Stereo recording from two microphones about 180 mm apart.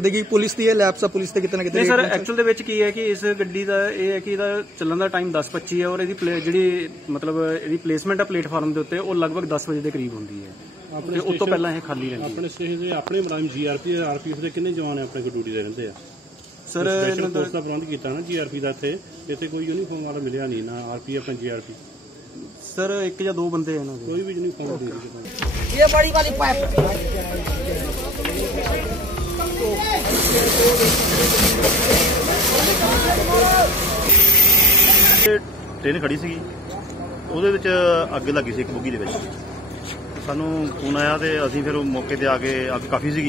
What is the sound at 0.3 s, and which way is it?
A man's voice, 20° right (ahead or behind).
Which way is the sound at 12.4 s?
65° right (ahead or behind).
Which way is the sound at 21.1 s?
60° right (ahead or behind).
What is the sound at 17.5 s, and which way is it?
Speech, 60° right (ahead or behind).